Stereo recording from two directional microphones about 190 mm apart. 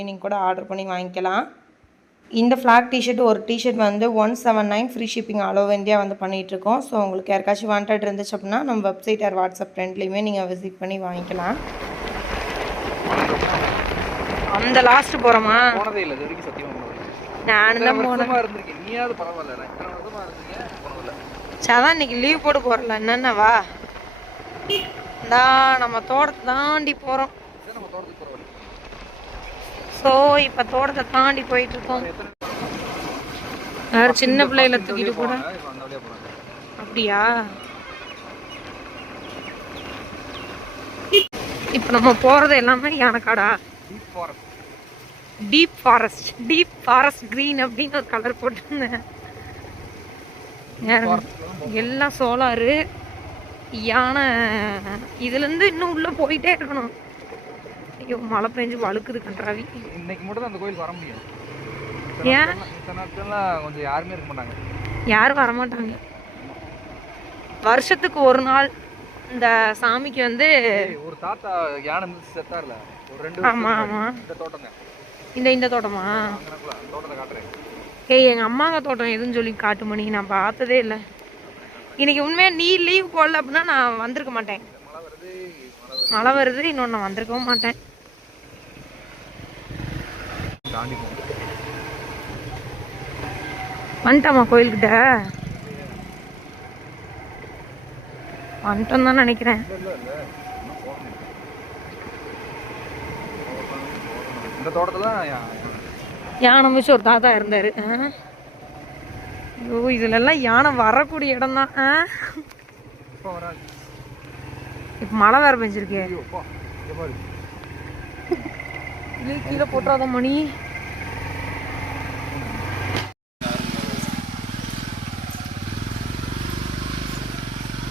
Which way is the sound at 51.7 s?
20° left (ahead or behind).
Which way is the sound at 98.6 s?
5° left (ahead or behind).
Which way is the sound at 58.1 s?
10° left (ahead or behind).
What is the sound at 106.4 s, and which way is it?
Speech, 30° left (ahead or behind).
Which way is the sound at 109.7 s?
15° left (ahead or behind).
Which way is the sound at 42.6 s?
10° left (ahead or behind).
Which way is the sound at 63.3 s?
5° right (ahead or behind).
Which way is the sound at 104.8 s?
15° left (ahead or behind).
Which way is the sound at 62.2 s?
5° left (ahead or behind).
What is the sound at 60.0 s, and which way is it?
Speech, 10° right (ahead or behind).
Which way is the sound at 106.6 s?
35° left (ahead or behind).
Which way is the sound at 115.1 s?
15° left (ahead or behind).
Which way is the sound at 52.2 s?
Centre (ahead or behind).